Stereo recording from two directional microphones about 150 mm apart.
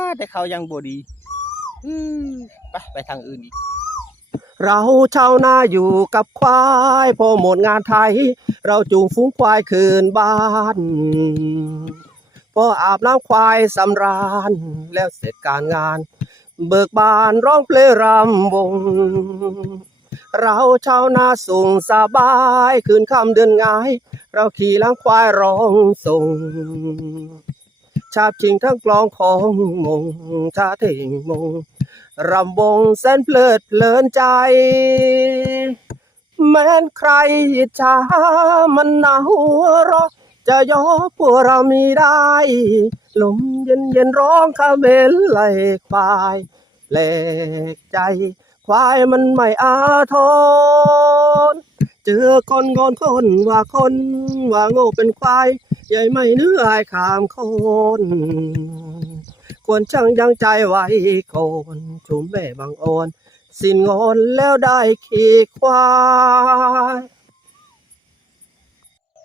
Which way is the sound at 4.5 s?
25° right (ahead or behind).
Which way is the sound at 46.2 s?
25° right (ahead or behind).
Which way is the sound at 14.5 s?
25° right (ahead or behind).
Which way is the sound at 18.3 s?
25° right (ahead or behind).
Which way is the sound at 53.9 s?
35° right (ahead or behind).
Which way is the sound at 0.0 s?
15° left (ahead or behind).